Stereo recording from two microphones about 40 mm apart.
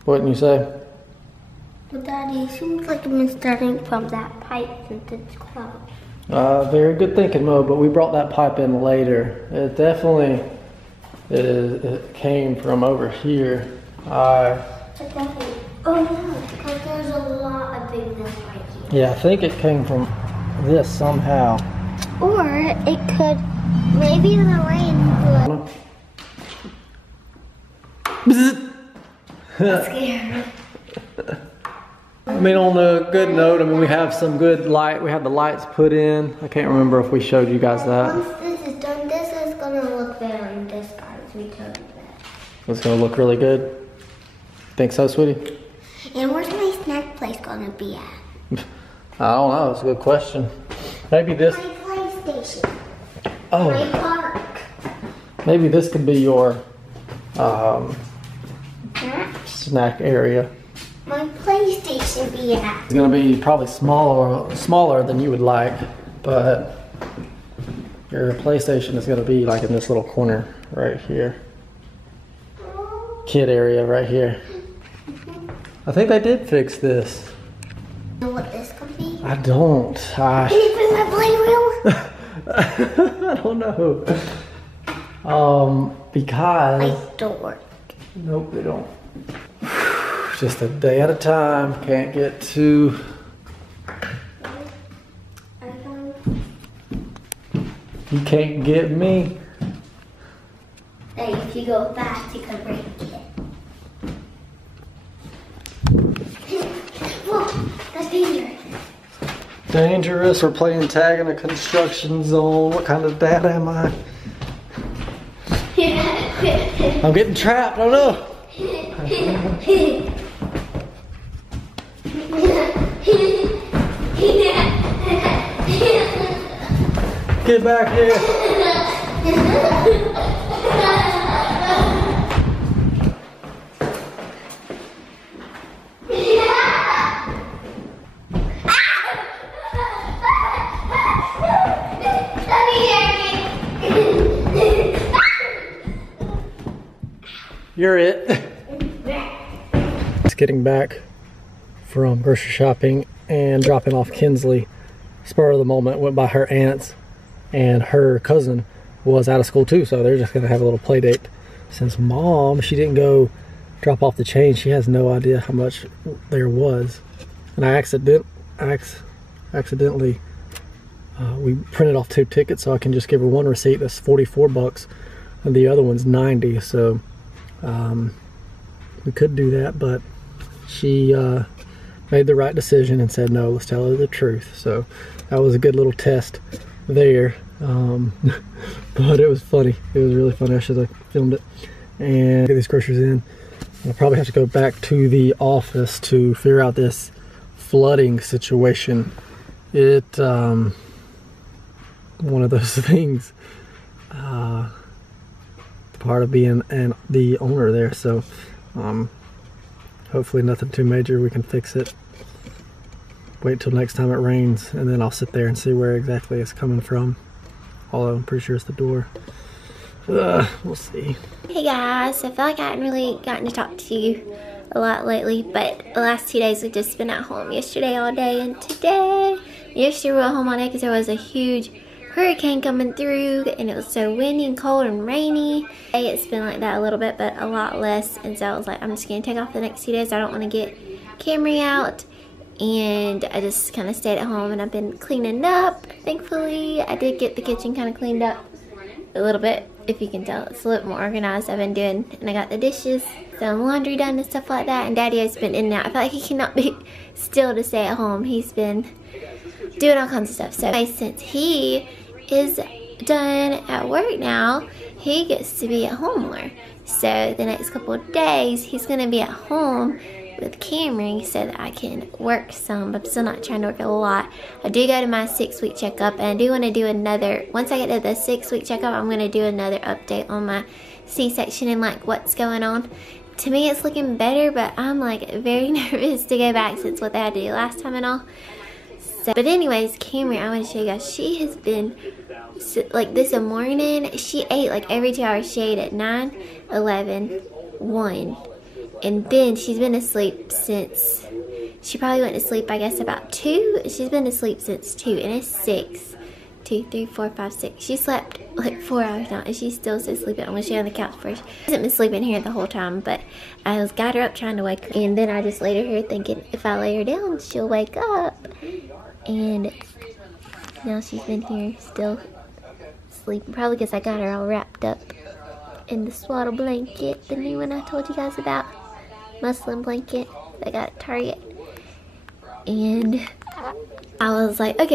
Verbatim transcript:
What did you say? Well, Daddy, it seems like I've been starting from that pipe since it's closed. Uh, very good thinking, Mo, but we brought that pipe in later. It definitely is, it came from over here. I... It definitely, oh no, because there's a lot of bigness right here. Yeah, I think it came from this somehow. Or it could, maybe the rain would. I'm scared. I mean, on a good note, I mean, we have some good light. We have the lights put in. I can't remember if we showed you guys that. Once this is done, this is going to look better in disguise. We told you that. It's going to look really good? Think so, sweetie? And where's my snack place going to be at? I don't know. It's a good question. Maybe this... My PlayStation. Oh. My park. Maybe this could be your um, snack area. My PlayStation be at. It's gonna be probably smaller, smaller than you would like, but your PlayStation is gonna be like in this little corner right here, kid area right here. I think they did fix this. You know what this could be? I don't. I. Can you bring my playroom? I don't know. Um, because. Lights don't work. Nope, they don't. Just a day at a time. Can't get too. You can't get me. Hey, if you go fast, you can break it. Whoa, that's dangerous. Dangerous. We're playing tag in a construction zone. What kind of dad am I? I'm getting trapped. I don't know. Get back here. You're it. It's getting back from grocery shopping and dropping off Kinsley. Spur of the moment, went by her aunt's, and her cousin was out of school too, so they're just gonna have a little play date. Since Mom, she didn't go drop off the change, she has no idea how much there was. And I accident, I accidentally uh, we printed off two tickets, so I can just give her one receipt that's forty-four bucks and the other one's ninety. So um, we could do that, but she uh, made the right decision and said no, let's tell her the truth. So that was a good little test there. Um, but it was funny. It was really funny. I should have filmed it. And get these groceries in. I'll probably have to go back to the office to figure out this flooding situation. It um, one of those things. Uh, part of being an the owner there. So um, hopefully nothing too major. We can fix it. Wait till next time it rains, and then I'll sit there and see where exactly it's coming from. Although I'm pretty sure it's the door. Uh, we'll see. Hey guys, I feel like I haven't really gotten to talk to you a lot lately, but the last two days we've just been at home. Yesterday all day and today. Yesterday we were at home all day because there was a huge hurricane coming through and it was so windy and cold and rainy. Today it's been like that a little bit, but a lot less, and so I was like, I'm just gonna take off the next two days. I don't want to get Camry out, and I just kind of stayed at home, and I've been cleaning up. Thankfully I did get the kitchen kind of cleaned up a little bit. If you can tell, it's a little more organized. I've been doing, and I got the dishes, some laundry done and stuff like that, and Daddy has been in and out. I feel like he cannot be still to stay at home. He's been doing all kinds of stuff. So since he is done at work now, he gets to be at home more. So the next couple of days he's gonna be at home with Camry so that I can work some, but I'm still not trying to work a lot. I do go to my six week checkup, and I do want to do another, once I get to the six week checkup, I'm going to do another update on my C-section and like what's going on. To me it's looking better, but I'm like very nervous to go back since what they had to do last time and all. So, but anyways, Camry, I want to show you guys, she has been, so, like this morning, she ate like every two hours. She ate at nine, eleven, one. And then she's been asleep since, she probably went to sleep I guess about two. She's been asleep since two, and it's six. Two, three, four, five, six. She slept like four hours now, and she's still still sleeping. I'm gonna show you on the couch first. She hasn't been sleeping here the whole time, but I was got her up trying to wake her, and then I just laid her here thinking if I lay her down she'll wake up. And now she's been here still sleeping, probably because I got her all wrapped up in the swaddle blanket, the new one I told you guys about. Muslin blanket I got at Target. And I was like, okay,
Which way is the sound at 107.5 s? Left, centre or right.
Centre.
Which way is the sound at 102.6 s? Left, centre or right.
Centre.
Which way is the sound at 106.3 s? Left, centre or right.
Centre.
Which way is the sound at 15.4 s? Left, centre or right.
Centre.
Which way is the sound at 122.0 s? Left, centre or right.
Centre.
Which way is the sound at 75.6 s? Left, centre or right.
Centre.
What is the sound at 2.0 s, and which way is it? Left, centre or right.
A woman's voice, centre.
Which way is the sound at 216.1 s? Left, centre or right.
Centre.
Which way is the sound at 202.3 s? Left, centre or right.
Centre.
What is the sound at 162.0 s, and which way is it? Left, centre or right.
Speech, centre.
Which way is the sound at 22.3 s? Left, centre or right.
Right.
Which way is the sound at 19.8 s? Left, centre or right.
Centre.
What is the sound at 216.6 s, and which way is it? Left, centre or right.
Speech, centre.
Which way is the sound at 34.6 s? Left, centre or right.
Left.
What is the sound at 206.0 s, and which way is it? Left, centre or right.
Speech, centre.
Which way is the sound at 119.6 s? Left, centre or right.
Centre.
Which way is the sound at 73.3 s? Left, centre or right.
Centre.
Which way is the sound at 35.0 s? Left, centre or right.
Centre.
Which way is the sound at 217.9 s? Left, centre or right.
Centre.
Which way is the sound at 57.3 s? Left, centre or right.
Centre.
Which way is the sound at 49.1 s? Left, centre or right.
Centre.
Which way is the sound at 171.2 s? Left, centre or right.
Centre.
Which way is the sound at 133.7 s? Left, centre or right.
Centre.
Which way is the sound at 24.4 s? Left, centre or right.
Centre.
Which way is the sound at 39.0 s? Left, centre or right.
Centre.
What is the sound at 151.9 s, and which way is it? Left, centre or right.
Speech, centre.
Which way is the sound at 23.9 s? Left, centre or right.
Centre.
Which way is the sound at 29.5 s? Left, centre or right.
Centre.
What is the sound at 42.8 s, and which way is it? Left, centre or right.
A woman's voice, centre.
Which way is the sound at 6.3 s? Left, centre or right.
Centre.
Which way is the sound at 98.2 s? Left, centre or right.
Centre.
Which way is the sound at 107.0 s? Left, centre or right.
Centre.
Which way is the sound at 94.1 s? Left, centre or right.
Centre.